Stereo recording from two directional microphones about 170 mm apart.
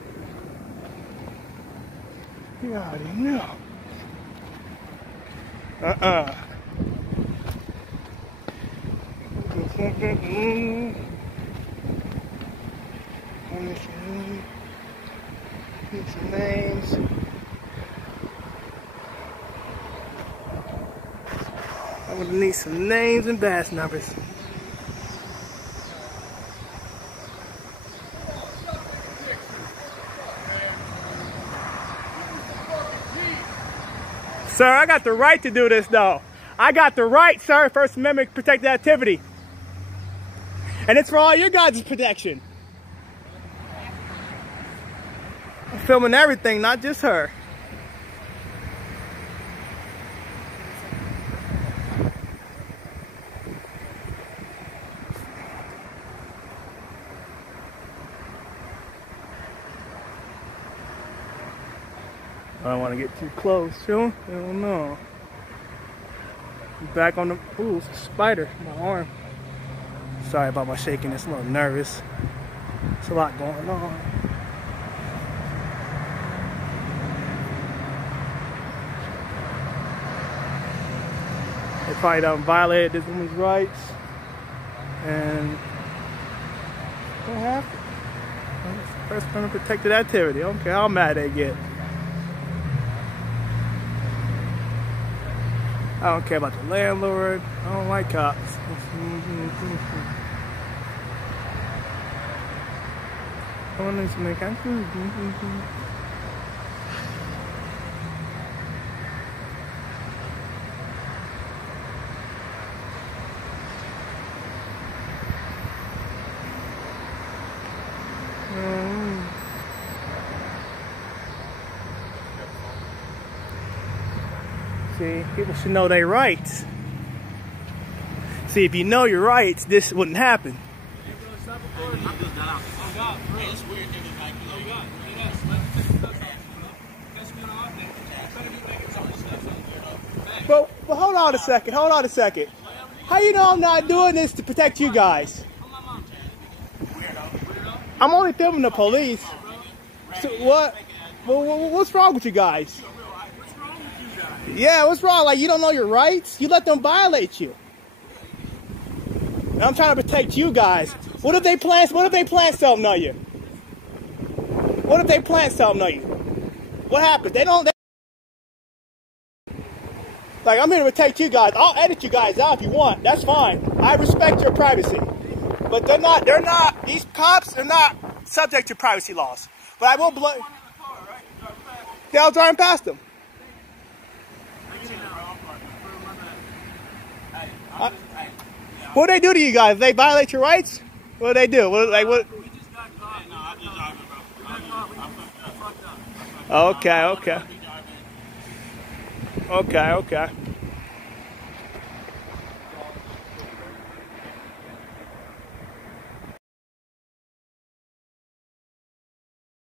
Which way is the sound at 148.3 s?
50° left (ahead or behind).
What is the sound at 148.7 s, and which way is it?
Speech, 30° left (ahead or behind).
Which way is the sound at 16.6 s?
20° left (ahead or behind).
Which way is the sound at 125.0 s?
15° right (ahead or behind).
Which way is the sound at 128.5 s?
Centre (ahead or behind).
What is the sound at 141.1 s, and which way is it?
Speech, 20° left (ahead or behind).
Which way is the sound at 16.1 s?
Centre (ahead or behind).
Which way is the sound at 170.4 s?
25° left (ahead or behind).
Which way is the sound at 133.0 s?
40° left (ahead or behind).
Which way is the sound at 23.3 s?
10° right (ahead or behind).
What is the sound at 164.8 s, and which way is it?
Speech, 40° left (ahead or behind).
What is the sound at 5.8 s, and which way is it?
Speech, 15° left (ahead or behind).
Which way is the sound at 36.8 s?
5° left (ahead or behind).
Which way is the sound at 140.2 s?
30° left (ahead or behind).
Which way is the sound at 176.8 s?
25° left (ahead or behind).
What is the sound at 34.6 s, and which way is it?
Speech, centre (ahead or behind).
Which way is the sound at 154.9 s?
30° left (ahead or behind).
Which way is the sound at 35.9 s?
5° left (ahead or behind).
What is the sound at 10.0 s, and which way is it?
Speech, 10° left (ahead or behind).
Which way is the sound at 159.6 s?
35° left (ahead or behind).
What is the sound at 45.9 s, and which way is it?
Speech, 10° left (ahead or behind).